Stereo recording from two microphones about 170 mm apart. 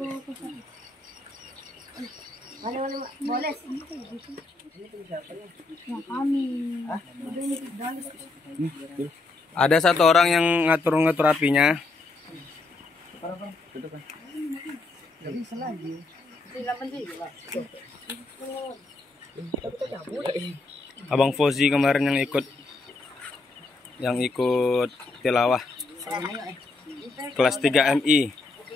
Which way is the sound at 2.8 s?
55° right (ahead or behind).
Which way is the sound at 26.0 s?
25° right (ahead or behind).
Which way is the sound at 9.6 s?
5° left (ahead or behind).